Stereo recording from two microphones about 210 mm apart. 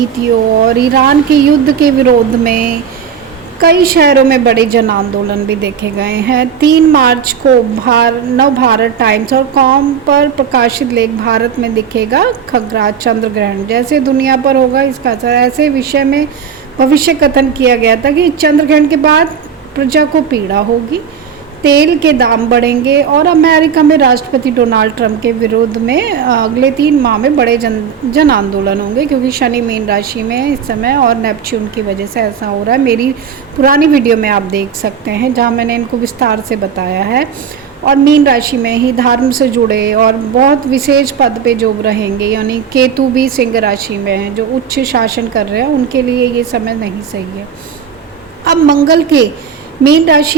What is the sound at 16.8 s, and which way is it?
A woman's voice, 45° right (ahead or behind).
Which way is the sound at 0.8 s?
50° right (ahead or behind).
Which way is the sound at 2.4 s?
45° right (ahead or behind).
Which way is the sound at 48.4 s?
45° right (ahead or behind).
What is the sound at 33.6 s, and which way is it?
A woman's voice, 45° right (ahead or behind).